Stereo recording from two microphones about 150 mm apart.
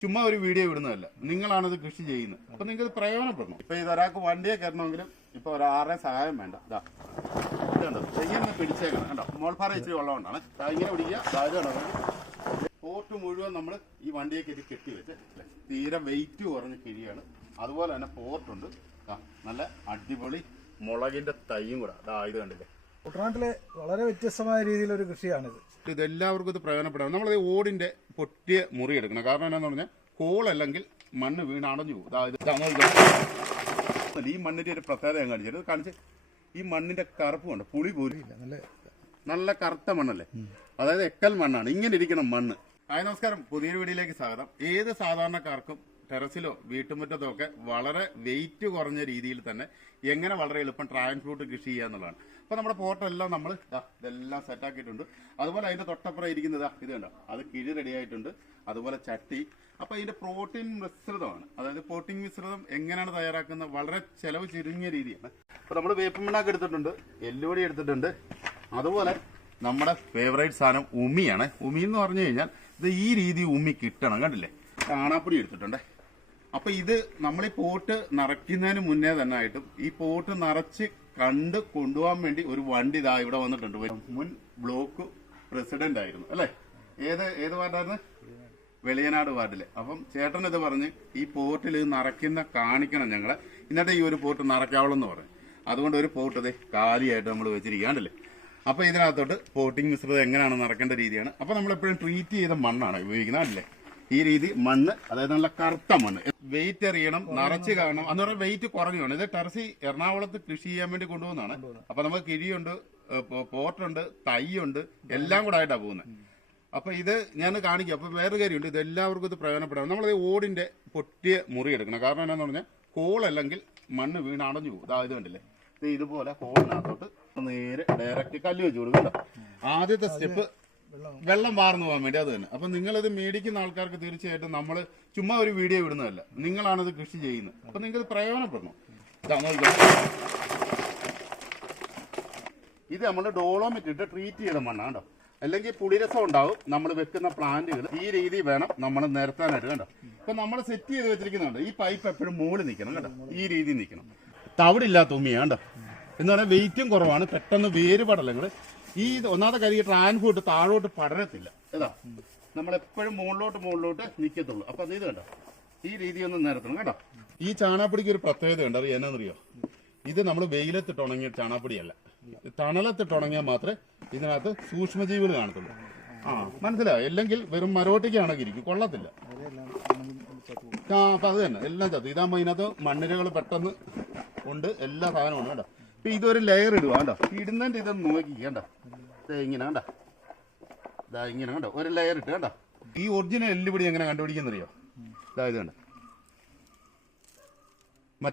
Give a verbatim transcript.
ചുമ്മാ ഒരു വീഡിയോ ഇടുന്നതല്ല, നിങ്ങളാണത് കൃഷി ചെയ്യുന്നത്. അപ്പൊ നിങ്ങൾക്ക് പ്രയോജനപ്പെടണം. ഇപ്പൊ ഇതൊരാൾക്ക് വണ്ടിയെ കയറണമെങ്കിലും ഇപ്പൊ ഒരാളുടെ സഹായം വേണ്ട. ഇതാ ഇതുണ്ടോ, ഇങ്ങനെ പിടിച്ചേക്കണം കണ്ടോ, മോൾഭാരം ഇച്ചിരി വെള്ളം കൊണ്ടാണ് ഇങ്ങനെ പിടിക്കുക. പോർട്ട് മുഴുവൻ നമ്മൾ ഈ വണ്ടിയെ കയറ്റി കെട്ടി വെച്ച് തീരെ വെയിറ്റ് കുറഞ്ഞ കിഴിയാണ്. അതുപോലെ തന്നെ പോർട്ടുണ്ട്, നല്ല അടിപൊളി മുളകിന്റെ തൈയും കൂടെ. അതാ ഇത് കണ്ടില്ലേ, കുട്ടനാട്ടിലെ വളരെ വ്യത്യസ്തമായ രീതിയിലൊരു കൃഷിയാണിത്. ഇതെല്ലാവർക്കും ഇത് പ്രയോജനപ്പെടാം. നമ്മളത് ഓടിന്റെ പൊട്ടിയ മുറി എടുക്കണം. കാരണം എന്താണെന്ന് പറഞ്ഞാൽ കോളല്ലെങ്കിൽ മണ്ണ് വീണ് അടഞ്ഞു പോകും. ഈ മണ്ണിന്റെ ഒരു പ്രത്യേകത ഞാൻ കാണിച്ചത് കാണിച്ച് ഈ മണ്ണിന്റെ കറുപ്പ് കൊണ്ട് പുളി പോലും നല്ല നല്ല കറുത്ത മണ്ണല്ലേ, അതായത് എക്കൽ മണ്ണാണ്. ഇങ്ങനെ ഇരിക്കണം മണ്ണ്. ഹായ് നമസ്കാരം, പുതിയൊരു വീഡിയോയിലേക്ക് സ്വാഗതം. ഏത് സാധാരണക്കാർക്കും ടെറസിലോ വീട്ടുമുറ്റത്തോ ഒക്കെ വളരെ വെയിറ്റ് കുറഞ്ഞ രീതിയിൽ തന്നെ എങ്ങനെ വളരെ എളുപ്പം ഡ്രാഗൺ ഫ്രൂട്ട് കൃഷി ചെയ്യുക എന്നുള്ളതാണ്. അപ്പോൾ നമ്മുടെ പോട്ടെല്ലാം നമ്മൾ ഇതെല്ലാം സെറ്റാക്കിയിട്ടുണ്ട്. അതുപോലെ അതിന്റെ തൊട്ടപ്പുറം ഇരിക്കുന്നത് ഇത് കണ്ടോ, അത് കിഴി റെഡി ആയിട്ടുണ്ട്. അതുപോലെ ചട്ടി. അപ്പോൾ ഇതിന്റെ പ്രോട്ടീൻ മിശ്രിതമാണ്, അതായത് പ്രോട്ടീൻ മിശ്രിതം എങ്ങനെയാണ് തയ്യാറാക്കുന്നത്, വളരെ ചെലവ് ചുരുങ്ങിയ രീതിയാണ്. അപ്പോൾ നമ്മൾ വേപ്പിൻ പിണ്ണാക്ക് എടുത്തിട്ടുണ്ട്, എല്ലുപൊടി എടുത്തിട്ടുണ്ട്. അതുപോലെ നമ്മുടെ ഫേവറേറ്റ് സാധനം ഉമിയാണ്. ഉമി എന്ന് പറഞ്ഞു കഴിഞ്ഞാൽ ഇത് ഈ രീതി ഉമി കിട്ടണം, കണ്ടില്ലേ. ചാണാപ്പൊടി എടുത്തിട്ടുണ്ട്. അപ്പൊ ഇത് നമ്മൾ ഈ പോട്ട് നിറയ്ക്കുന്നതിന് മുന്നേ തന്നെ ആയിട്ടും ഈ പോട്ട് നിറച്ച് കണ്ട് കൊണ്ടുപോകാൻ വേണ്ടി ഒരു വണ്ടി ഇതാ ഇവിടെ വന്നിട്ടുണ്ട്. മുൻ ബ്ലോക്ക് പ്രസിഡന്റ് ആയിരുന്നു അല്ലെ, ഏത് ഏത് വാർഡായിരുന്നു? വെളിയനാട് വാർഡില്. അപ്പം ചേട്ടൻ ഇത് പറഞ്ഞ് ഈ പോട്ടിൽ നിറയ്ക്കുന്ന കാണിക്കണം ഞങ്ങളെ, എന്നിട്ട് ഈ ഒരു പോട്ട് നിറയ്ക്കാവുള്ളെന്ന് പറഞ്ഞു. അതുകൊണ്ട് ഒരു പോട്ട് ഇത് കാലിയായിട്ട് നമ്മൾ വെച്ചിരിക്കാണ്ടല്ലേ. അപ്പൊ ഇതിനകത്തോട്ട് പോട്ടിംഗ് മിശ്രിതം എങ്ങനെയാണ് നിറക്കേണ്ട രീതിയാണ്. അപ്പൊ നമ്മൾ എപ്പോഴും ട്രീറ്റ് ചെയ്ത മണ്ണാണ് ഉപയോഗിക്കുന്നത് അല്ലേ. ഈ രീതി മണ്ണ്, അതായത് നല്ല കറുത്ത മണ്ണ്. വെയിറ്റ് അറിയണം, നിറച്ച് കാണണം. എന്ന് പറഞ്ഞാൽ വെയിറ്റ് കുറഞ്ഞു വേണം. ഇത് ടെറസി എറണാകുളത്ത് കൃഷി ചെയ്യാൻ വേണ്ടി കൊണ്ടുപോകുന്നതാണ്. അപ്പൊ നമുക്ക് കിഴിയുണ്ട്, പോട്ടുണ്ട്, തൈയുണ്ട്, എല്ലാം കൂടെ ആയിട്ടാണ് പോകുന്നത്. അപ്പൊ ഇത് ഞാൻ കാണിക്കാം. അപ്പൊ വേറെ കാര്യമുണ്ട്, ഇത് എല്ലാവർക്കും ഇത് പ്രയോജനപ്പെടാം. നമ്മളത് ഓടിന്റെ പൊട്ടിയ മുറി എടുക്കണം. കാരണം എന്താണെന്ന് പറഞ്ഞാൽ കോളല്ലെങ്കിൽ മണ്ണ് വീണ് അടഞ്ഞു പോകും. അതായത് കണ്ടില്ലേ, ഇത് ഇതുപോലെ കോളിനകത്തോട്ട് നേരെ ഡയറക്റ്റ് കല്ല് വെച്ച് കൊടുക്കും. ആദ്യത്തെ സ്റ്റെപ്പ് വെള്ളം വാർന്നു പോകാൻ വേണ്ടി അത് തന്നെ. അപ്പൊ നിങ്ങളിത് മേടിക്കുന്ന ആൾക്കാർക്ക് തീർച്ചയായിട്ടും നമ്മൾ ചുമ്മാ ഒരു വീഡിയോ ഇടുന്നതല്ല, നിങ്ങളാണിത് കൃഷി ചെയ്യുന്നത്. അപ്പൊ നിങ്ങൾക്ക് പ്രയോജനപ്പെടണം. ഇത് നമ്മൾ ഡോളോമെറ്റ് ഇട്ട് ട്രീറ്റ് ചെയ്ത മണ്ണാണ് കേട്ടോ. അല്ലെങ്കിൽ പുളിരസം ഉണ്ടാവും. നമ്മൾ വെക്കുന്ന പ്ലാന്റുകൾ ഈ രീതി വേണം നമ്മൾ നിരത്താനായിട്ട് കണ്ടോ. ഇപ്പൊ നമ്മൾ സെറ്റ് ചെയ്ത് വെച്ചിരിക്കുന്നുണ്ട്. ഈ പൈപ്പ് എപ്പോഴും മുകളിൽ നിൽക്കണം കേട്ടോ, ഈ രീതി നിൽക്കണം. തവിടില്ലാത്ത ഉമ്മിയാണ് കേട്ടോ. എന്ന് പറഞ്ഞാൽ വെയിറ്റും കുറവാണ്, പെട്ടെന്ന് വേര് പടലങ്ങൾ. ഈ ഒന്നാമത്തെ കാര്യം ഡ്രാഗൺ ഫ്രൂട്ട് താഴോട്ട് പടരത്തില്ല. ഏതാ നമ്മളെപ്പോഴും മുകളിലോട്ട് മുകളിലോട്ട് നിൽക്കത്തുള്ളൂ. അപ്പൊ അത് ഇത് കണ്ടോ, ഈ രീതി ഒന്ന് നിരത്തണം കേട്ടോ. ഈ ചാണാപ്പൊടിക്ക് ഒരു പ്രത്യേകത ഉണ്ട്, അത് എന്നാന്നറിയോ? ഇത് നമ്മൾ വെയിലത്തിട്ട് ഉണങ്ങിയ ചാണാപ്പൊടിയല്ല, തണലത്തിട്ട് ഉണങ്ങിയാൽ മാത്രമേ ഇതിനകത്ത് സൂക്ഷ്മജീവികൾ കാണത്തുള്ളൂ. ആ മനസ്സിലായോ? അല്ലെങ്കിൽ വെറും മരോട്ടിക്കാണെങ്കിൽ ഇരിക്കും, കൊള്ളത്തില്ല. ആ അപ്പൊ അത് തന്നെ എല്ലാം ചത്തു. ഇതാകുമ്പോ ഇതിനകത്ത് മണ്ണിരകൾ പെട്ടെന്ന് ഉണ്ട്, എല്ലാ സാധനവും ഉണ്ട് കേട്ടോ. ഇപ്പൊ ഇതൊരു ലെയർ ഇടുക കേട്ടോ. ഇടുന്നതിന്റെ ഇതൊന്ന് നോക്കി കേട്ടോ, ഇങ്ങനെ കണ്ടോ, ഇതാ ഇങ്ങനെ കണ്ടോ, ഒരു ലെയർ ഇട്ട് കേട്ടോ. ഈ ഒറിജിനൽ എല്ലുപൊടി എങ്ങനെ കണ്ടുപിടിക്കുന്നറിയോ? ഇതായത് കണ്ടോ,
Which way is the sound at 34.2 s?
20° right (ahead or behind).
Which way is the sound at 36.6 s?
20° right (ahead or behind).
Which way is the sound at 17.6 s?
20° right (ahead or behind).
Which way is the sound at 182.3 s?
35° right (ahead or behind).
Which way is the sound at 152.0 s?
30° right (ahead or behind).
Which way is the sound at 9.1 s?
15° right (ahead or behind).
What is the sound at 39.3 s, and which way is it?
A man's voice, 10° right (ahead or behind).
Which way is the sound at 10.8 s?
35° left (ahead or behind).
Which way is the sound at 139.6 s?
Centre (ahead or behind).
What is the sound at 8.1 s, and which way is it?
Speech, 35° left (ahead or behind).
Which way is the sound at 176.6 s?
30° right (ahead or behind).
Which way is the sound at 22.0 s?
15° right (ahead or behind).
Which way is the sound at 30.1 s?
40° right (ahead or behind).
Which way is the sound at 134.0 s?
30° right (ahead or behind).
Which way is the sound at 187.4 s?
15° right (ahead or behind).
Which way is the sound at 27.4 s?
30° right (ahead or behind).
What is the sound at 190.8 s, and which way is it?
A man's voice, 10° right (ahead or behind).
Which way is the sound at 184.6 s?
35° right (ahead or behind).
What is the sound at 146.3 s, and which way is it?
Speech, 5° right (ahead or behind).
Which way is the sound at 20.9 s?
10° right (ahead or behind).